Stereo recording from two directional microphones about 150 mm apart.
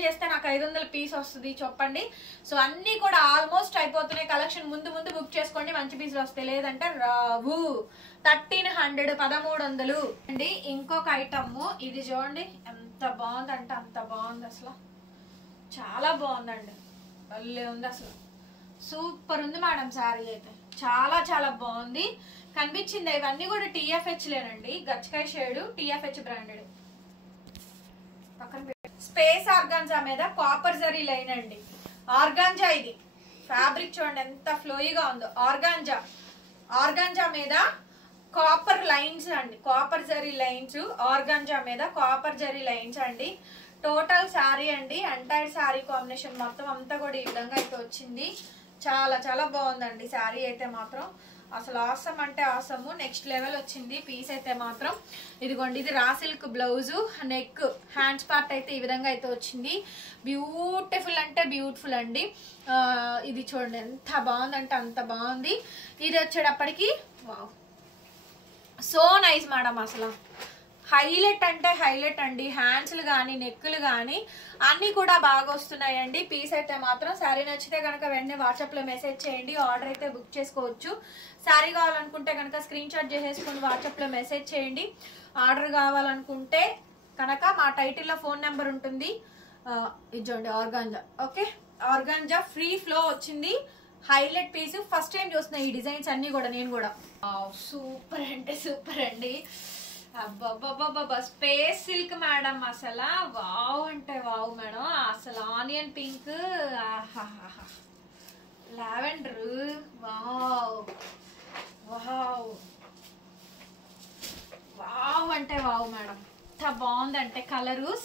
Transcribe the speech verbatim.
చేస్తే నాకు ఐదు వందల పీస్ వస్తుంది చెప్పండి. సో అన్ని కూడా ఆల్మోస్ట్ అయిపోతున్నాయి కలెక్షన్. ముందు ముందు బుక్ చేసుకోండి, మంచి పీసులు వస్తాయి, లేదంటే రావు. థర్టీన్ హండ్రెడ్ పదమూడు వందలు అండి. ఇంకొక ఐటమ్ ఇది చూడండి ఎంత బాగుంది అంటే అంత బాగుంది, అసలు చాలా బాగుందండి, భలే ఉంది, అసలు సూపర్ ఉంది మేడం. శారీ అయితే చాలా చాలా బాగుంది కనిపించింది. ఇవన్నీ కూడా టీఎఫ్హెచ్ లేనండి, గచ్చకాయ షేడ్ టీఎఫ్హెచ్ బ్రాండెడ్. పక్కన స్పేస్ ఆర్గాన్జా మీద కాపర్ జరీ లైన్ అండి. ఆర్గాన్జా ఇది ఫ్యాబ్రిక్ చూడండి ఎంత ఫ్లోయిగా ఉందో. ఆర్గాన్జా ఆర్గాన్జా మీద కాపర్ లైన్స్ అండి, కాపర్ జరీ లైన్స్. ఆర్గాన్జా మీద కాపర్ జరీ లైన్స్ అండి. టోటల్ శారీ అండి, ఎంటైర్ శారీ కాంబినేషన్ మొత్తం అంతా కూడా ఈ విధంగా అయితే వచ్చింది. చాలా చాలా బాగుందండి శారీ అయితే మాత్రం, అసలు ఆసమ్ అంటే ఆసమ్, నెక్స్ట్ లెవెల్ వచ్చింది పీస్ అయితే మాత్రం. ఇదిగోండి ఇది raw silk blouse, neck hands part అయితే ఈ విధంగా అయితే వచ్చింది. బ్యూటిఫుల్ అంటే బ్యూటిఫుల్ అండి. ఇది చూడండి ఎంత బాగుందంటే అంత బాగుంది. ఇది వచ్చేటప్పటికి వావ్ సో నైస్ మేడం, అసలు హైలైట్ అంటే హైలైట్ అండి. హ్యాండ్స్లు కానీ నెక్కులు కానీ అన్నీ కూడా బాగా వస్తున్నాయండి. పీస్ అయితే మాత్రం శారీ నచ్చితే కనుక వెంటనే వాట్సాప్లో మెసేజ్ చేయండి, ఆర్డర్ అయితే బుక్ చేసుకోవచ్చు. శారీ కావాలనుకుంటే కనుక స్క్రీన్ షాట్ చేసేసుకుని వాట్సాప్లో మెసేజ్ చేయండి. ఆర్డర్ కావాలనుకుంటే కనుక మా టైటిల్లో ఫోన్ నెంబర్ ఉంటుంది. ఇది చూడండి organza, okay organza free flow వచ్చింది, హైలైట్ పీస్. ఫస్ట్ టైం చూస్తున్నా ఈ డిజైన్స్ అన్ని కూడా నేను కూడా. సూపర్ అంటే సూపర్ అండి. అబ్బబ్బబ్బబ్బా స్పేస్ సిల్క్ మేడం, అసలు వావ్ అంటే వావ్ మేడం. అసలు onion pink, lavender, wow wow wow అంటే వావ్ మేడం. ఎంత బాగుందంటే కలరు.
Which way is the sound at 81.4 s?
25° left (ahead or behind).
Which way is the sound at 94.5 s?
20° left (ahead or behind).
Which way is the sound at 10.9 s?
Centre (ahead or behind).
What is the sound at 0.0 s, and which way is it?
A woman's voice, 10° left (ahead or behind).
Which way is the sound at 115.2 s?
15° left (ahead or behind).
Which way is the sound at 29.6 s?
15° left (ahead or behind).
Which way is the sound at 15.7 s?
15° left (ahead or behind).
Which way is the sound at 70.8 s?
15° left (ahead or behind).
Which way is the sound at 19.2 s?
15° left (ahead or behind).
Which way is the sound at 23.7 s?
10° left (ahead or behind).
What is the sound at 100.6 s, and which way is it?
A woman's voice, 15° left (ahead or behind).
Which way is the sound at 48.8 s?
15° left (ahead or behind).